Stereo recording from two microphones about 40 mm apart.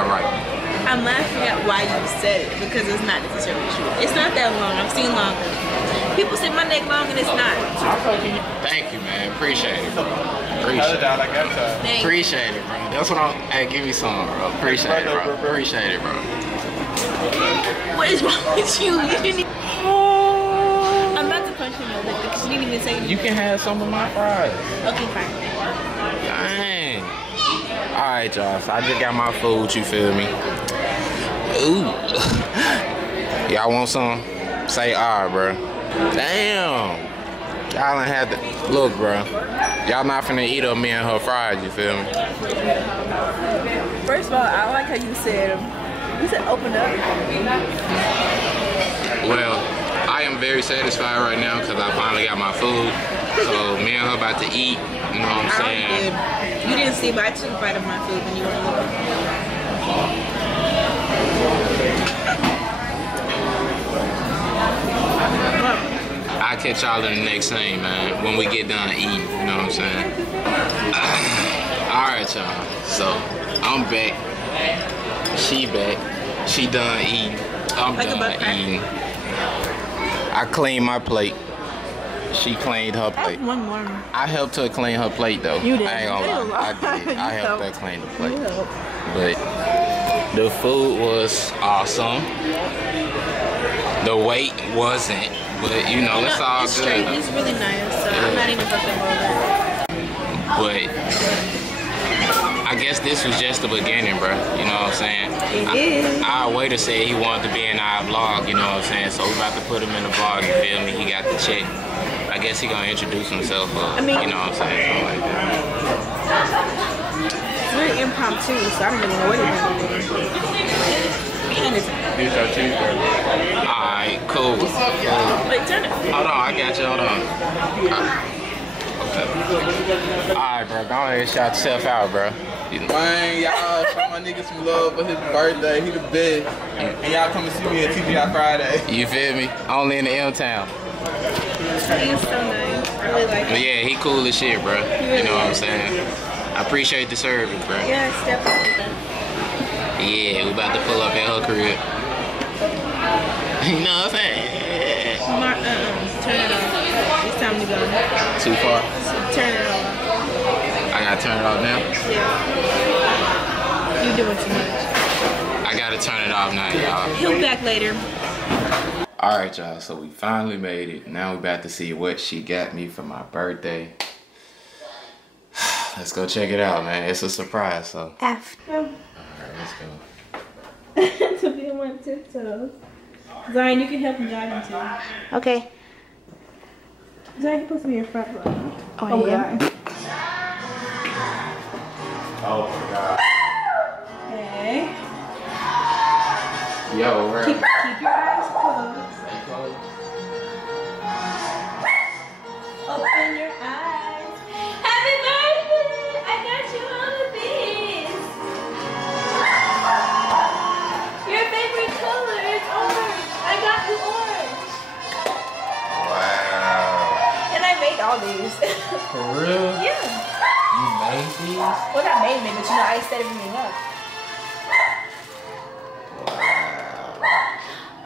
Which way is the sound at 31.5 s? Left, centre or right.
Centre.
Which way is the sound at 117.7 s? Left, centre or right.
Centre.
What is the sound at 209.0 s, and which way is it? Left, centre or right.
Music, centre.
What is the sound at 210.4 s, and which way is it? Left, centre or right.
Music, centre.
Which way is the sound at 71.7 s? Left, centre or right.
Centre.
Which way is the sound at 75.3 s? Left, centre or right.
Centre.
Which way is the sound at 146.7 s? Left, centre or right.
Centre.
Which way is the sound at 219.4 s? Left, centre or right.
Centre.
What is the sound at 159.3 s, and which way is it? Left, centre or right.
Speech, centre.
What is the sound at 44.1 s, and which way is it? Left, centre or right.
A woman's voice, right.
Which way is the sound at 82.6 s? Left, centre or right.
Centre.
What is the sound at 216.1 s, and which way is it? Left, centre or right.
Music, centre.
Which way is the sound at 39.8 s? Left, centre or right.
Centre.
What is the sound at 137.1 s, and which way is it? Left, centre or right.
A man's voice, centre.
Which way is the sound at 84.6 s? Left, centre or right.
Centre.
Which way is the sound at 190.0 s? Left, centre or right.
Centre.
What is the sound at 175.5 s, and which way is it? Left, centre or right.
Speech, centre.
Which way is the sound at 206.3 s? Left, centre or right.
Centre.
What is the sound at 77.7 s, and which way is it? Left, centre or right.
Speech, centre.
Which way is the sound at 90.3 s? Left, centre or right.
Right.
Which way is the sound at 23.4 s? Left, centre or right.
Right.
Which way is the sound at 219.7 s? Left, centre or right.
Centre.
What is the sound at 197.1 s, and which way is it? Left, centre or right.
Speech, centre.